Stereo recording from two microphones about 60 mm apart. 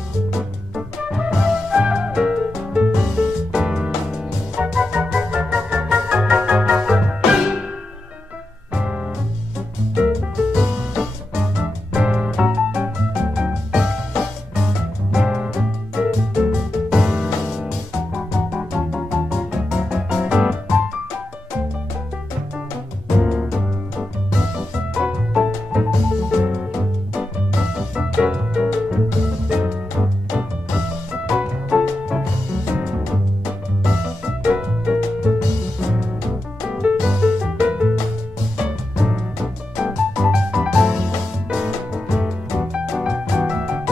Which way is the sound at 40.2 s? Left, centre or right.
Centre.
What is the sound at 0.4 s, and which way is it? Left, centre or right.
Music, centre.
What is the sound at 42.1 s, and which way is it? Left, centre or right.
Music, centre.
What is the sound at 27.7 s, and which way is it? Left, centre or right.
Music, centre.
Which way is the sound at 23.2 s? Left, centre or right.
Centre.